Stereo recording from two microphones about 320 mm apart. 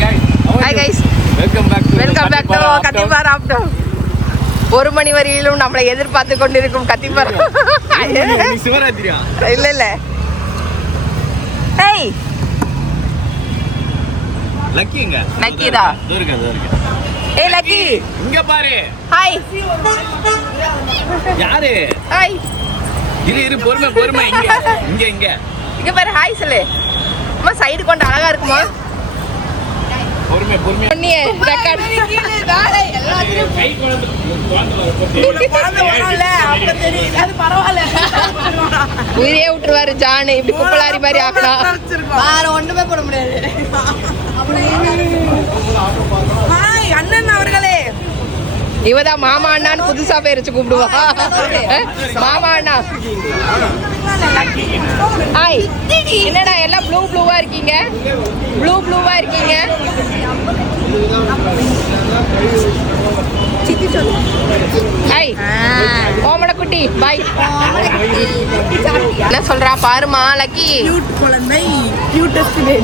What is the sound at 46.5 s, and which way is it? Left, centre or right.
Vehicle, left.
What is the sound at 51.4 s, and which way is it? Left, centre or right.
Speech, centre.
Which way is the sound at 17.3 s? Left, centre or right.
Centre.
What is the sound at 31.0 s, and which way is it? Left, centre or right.
Speech, centre.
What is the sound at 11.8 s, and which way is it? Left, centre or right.
Speech, centre.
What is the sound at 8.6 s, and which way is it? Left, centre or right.
Speech, right.